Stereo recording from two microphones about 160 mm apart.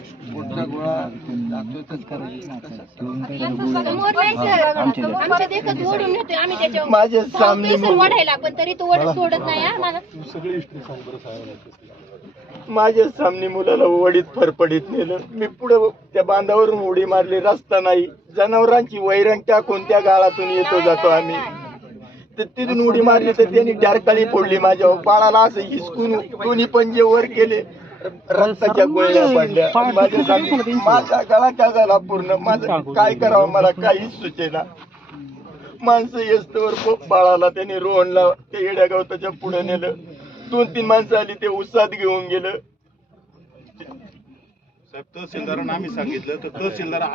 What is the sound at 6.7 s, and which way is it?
Speech, 30° right (ahead or behind).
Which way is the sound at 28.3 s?
10° right (ahead or behind).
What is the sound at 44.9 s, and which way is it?
A man's voice, 55° left (ahead or behind).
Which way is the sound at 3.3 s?
20° right (ahead or behind).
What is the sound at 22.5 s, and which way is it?
A man's voice, 15° right (ahead or behind).